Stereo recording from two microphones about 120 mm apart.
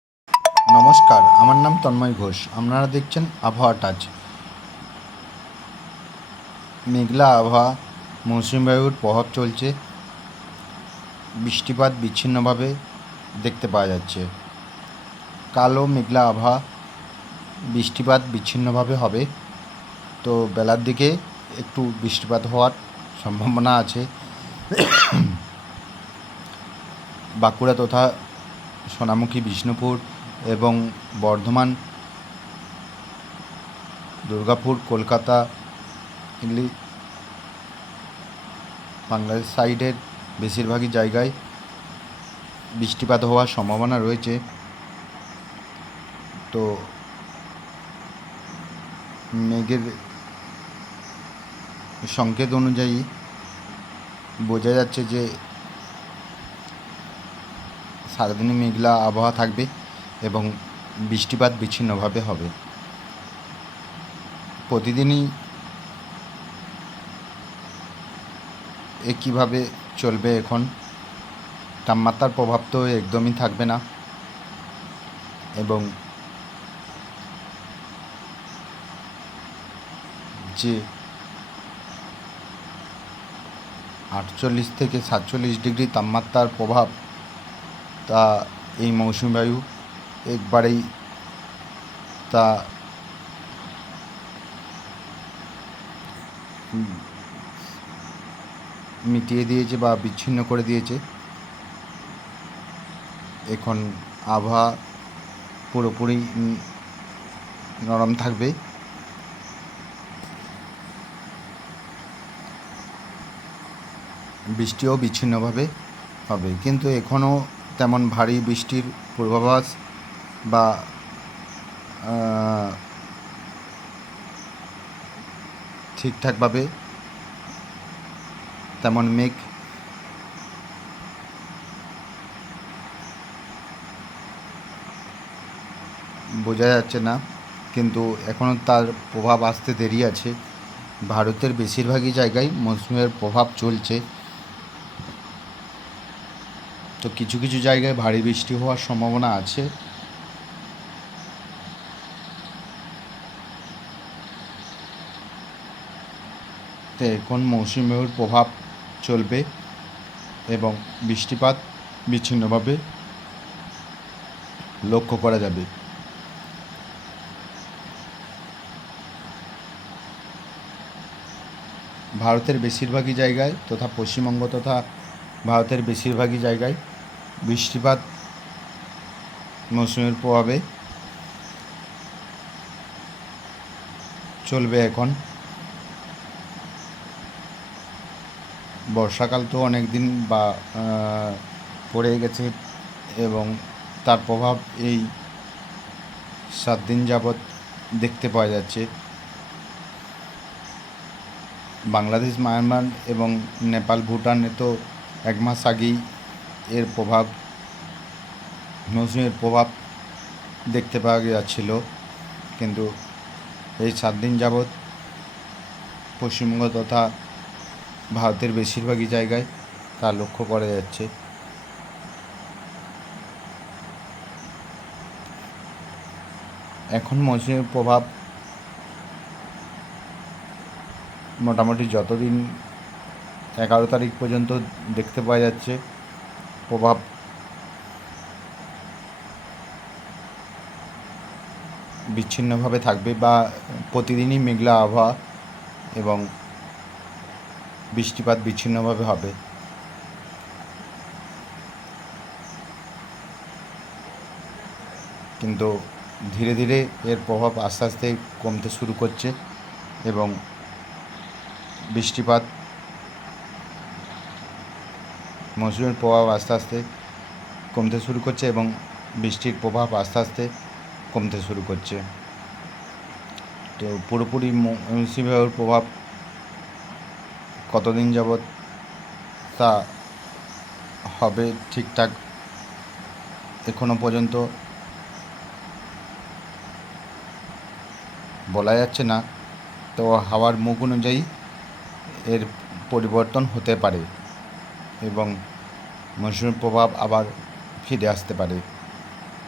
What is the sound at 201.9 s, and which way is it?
Speech, 5° left (ahead or behind).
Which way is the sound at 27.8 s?
5° right (ahead or behind).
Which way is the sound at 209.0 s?
Centre (ahead or behind).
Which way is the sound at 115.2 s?
Centre (ahead or behind).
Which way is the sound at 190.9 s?
20° left (ahead or behind).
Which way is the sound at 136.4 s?
5° right (ahead or behind).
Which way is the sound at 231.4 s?
10° left (ahead or behind).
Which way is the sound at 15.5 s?
5° right (ahead or behind).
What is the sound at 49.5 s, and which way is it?
Speech, 5° right (ahead or behind).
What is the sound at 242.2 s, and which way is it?
Speech, 5° left (ahead or behind).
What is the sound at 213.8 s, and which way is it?
A man's voice, centre (ahead or behind).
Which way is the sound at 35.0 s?
Centre (ahead or behind).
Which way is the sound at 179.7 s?
Centre (ahead or behind).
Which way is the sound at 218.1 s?
5° left (ahead or behind).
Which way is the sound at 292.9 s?
5° left (ahead or behind).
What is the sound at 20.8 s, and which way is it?
Speech, 5° right (ahead or behind).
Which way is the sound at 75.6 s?
5° right (ahead or behind).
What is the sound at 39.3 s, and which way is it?
Speech, 5° right (ahead or behind).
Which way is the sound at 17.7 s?
5° right (ahead or behind).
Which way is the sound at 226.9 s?
5° left (ahead or behind).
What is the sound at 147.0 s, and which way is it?
Speech, centre (ahead or behind).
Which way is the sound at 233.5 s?
10° left (ahead or behind).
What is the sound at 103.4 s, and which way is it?
Speech, centre (ahead or behind).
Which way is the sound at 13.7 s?
5° right (ahead or behind).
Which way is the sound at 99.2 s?
Centre (ahead or behind).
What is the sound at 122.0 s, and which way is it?
Speech, centre (ahead or behind).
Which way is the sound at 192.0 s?
15° right (ahead or behind).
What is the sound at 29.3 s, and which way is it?
Speech, centre (ahead or behind).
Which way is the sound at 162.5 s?
10° left (ahead or behind).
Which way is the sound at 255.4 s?
5° left (ahead or behind).